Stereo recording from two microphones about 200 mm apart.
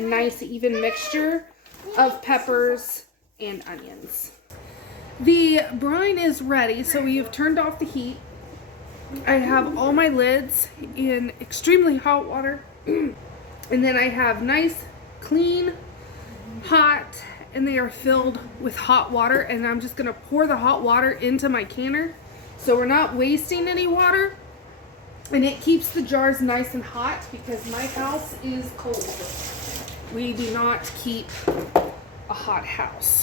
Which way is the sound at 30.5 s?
30° left (ahead or behind).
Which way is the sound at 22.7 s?
50° left (ahead or behind).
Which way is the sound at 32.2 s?
45° left (ahead or behind).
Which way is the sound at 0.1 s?
45° left (ahead or behind).